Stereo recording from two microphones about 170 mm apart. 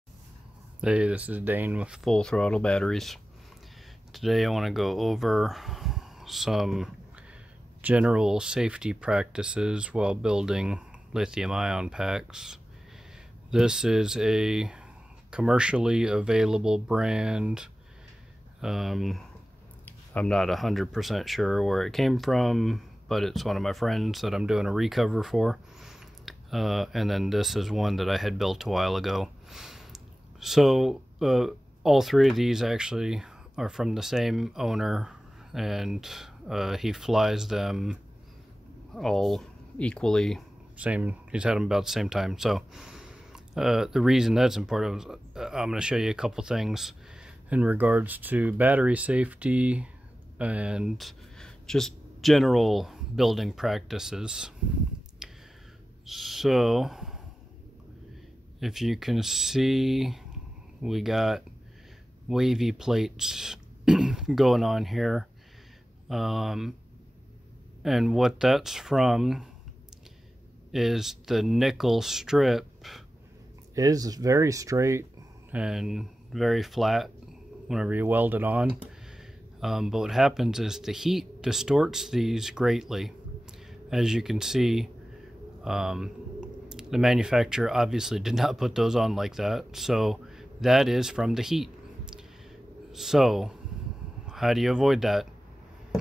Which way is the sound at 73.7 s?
20° right (ahead or behind).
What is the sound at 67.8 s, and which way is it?
Speech, centre (ahead or behind).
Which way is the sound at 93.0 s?
Centre (ahead or behind).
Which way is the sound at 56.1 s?
Centre (ahead or behind).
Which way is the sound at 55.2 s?
5° right (ahead or behind).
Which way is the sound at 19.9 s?
5° left (ahead or behind).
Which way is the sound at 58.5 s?
Centre (ahead or behind).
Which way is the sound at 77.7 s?
5° right (ahead or behind).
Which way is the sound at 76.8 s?
Centre (ahead or behind).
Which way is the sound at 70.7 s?
Centre (ahead or behind).